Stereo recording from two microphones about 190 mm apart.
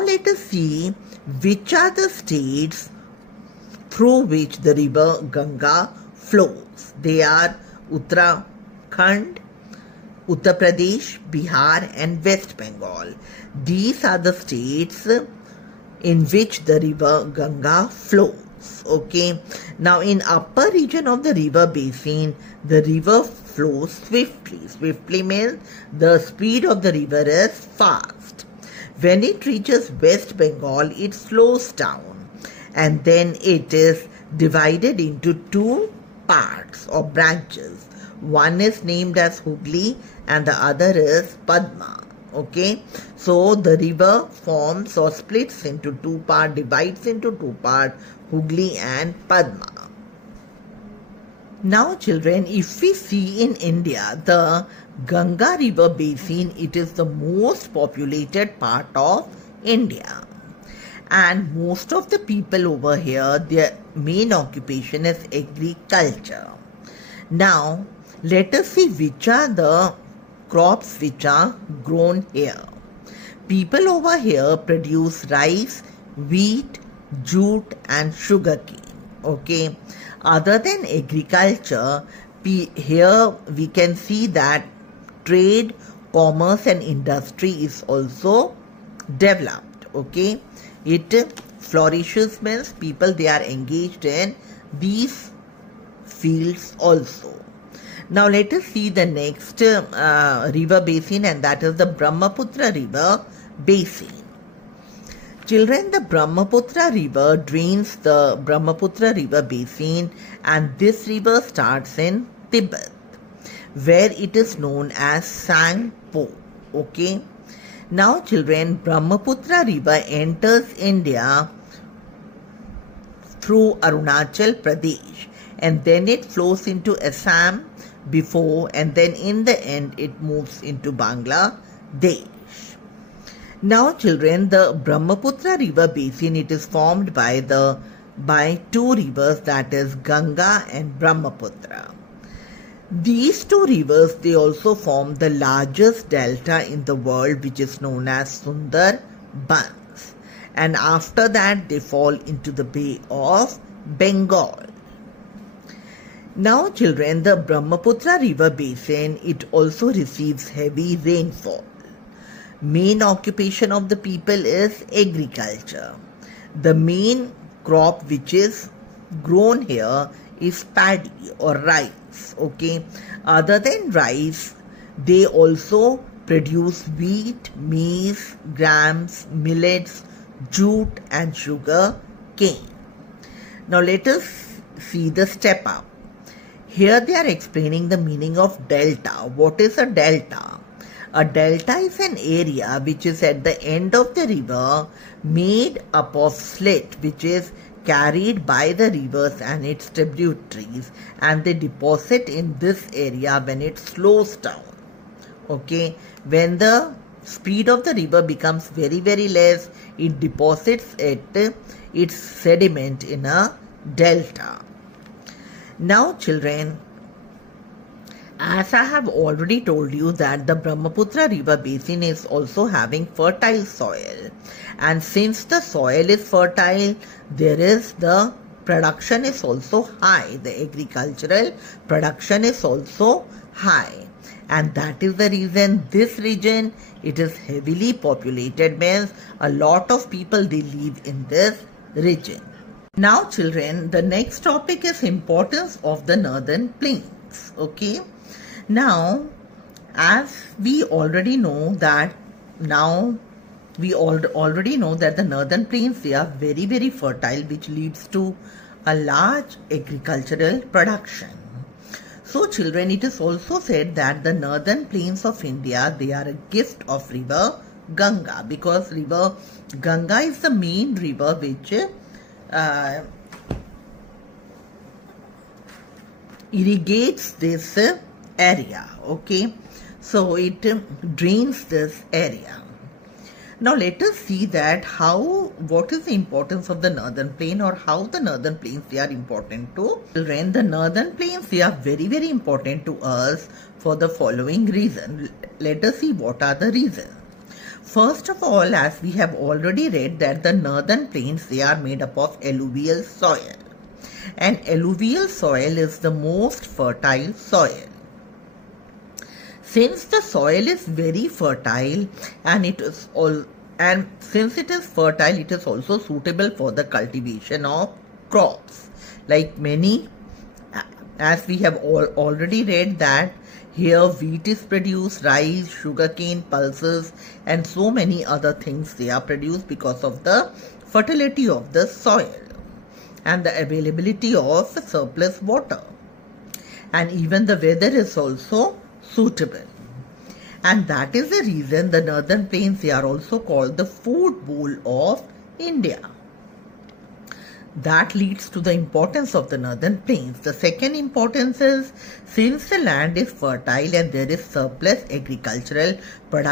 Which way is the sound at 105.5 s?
65° left (ahead or behind).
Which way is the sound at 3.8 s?
60° left (ahead or behind).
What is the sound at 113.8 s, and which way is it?
Speech, 65° left (ahead or behind).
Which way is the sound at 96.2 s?
65° left (ahead or behind).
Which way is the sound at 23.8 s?
60° left (ahead or behind).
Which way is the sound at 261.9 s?
60° left (ahead or behind).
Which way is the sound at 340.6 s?
65° left (ahead or behind).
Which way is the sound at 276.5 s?
65° left (ahead or behind).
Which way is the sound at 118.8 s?
60° left (ahead or behind).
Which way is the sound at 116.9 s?
60° left (ahead or behind).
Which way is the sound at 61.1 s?
60° left (ahead or behind).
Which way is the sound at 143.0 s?
65° left (ahead or behind).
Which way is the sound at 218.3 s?
65° left (ahead or behind).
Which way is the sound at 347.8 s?
65° left (ahead or behind).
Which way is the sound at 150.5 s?
60° left (ahead or behind).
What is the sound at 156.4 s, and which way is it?
Speech, 60° left (ahead or behind).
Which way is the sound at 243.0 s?
65° left (ahead or behind).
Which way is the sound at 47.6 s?
60° left (ahead or behind).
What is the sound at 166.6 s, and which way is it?
Speech, 60° left (ahead or behind).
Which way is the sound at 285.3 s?
60° left (ahead or behind).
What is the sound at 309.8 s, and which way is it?
Speech, 65° left (ahead or behind).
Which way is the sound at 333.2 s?
65° left (ahead or behind).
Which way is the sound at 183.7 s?
65° left (ahead or behind).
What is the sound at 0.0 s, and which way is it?
Speech, 60° left (ahead or behind).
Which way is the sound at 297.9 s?
65° left (ahead or behind).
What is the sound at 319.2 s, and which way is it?
Speech, 65° left (ahead or behind).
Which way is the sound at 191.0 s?
65° left (ahead or behind).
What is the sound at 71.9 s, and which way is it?
Speech, 65° left (ahead or behind).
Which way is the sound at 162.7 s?
60° left (ahead or behind).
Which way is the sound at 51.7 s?
65° left (ahead or behind).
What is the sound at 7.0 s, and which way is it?
Speech, 60° left (ahead or behind).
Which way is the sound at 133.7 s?
60° left (ahead or behind).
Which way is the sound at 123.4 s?
60° left (ahead or behind).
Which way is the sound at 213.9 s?
65° left (ahead or behind).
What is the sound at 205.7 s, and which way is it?
Speech, 60° left (ahead or behind).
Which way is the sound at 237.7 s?
60° left (ahead or behind).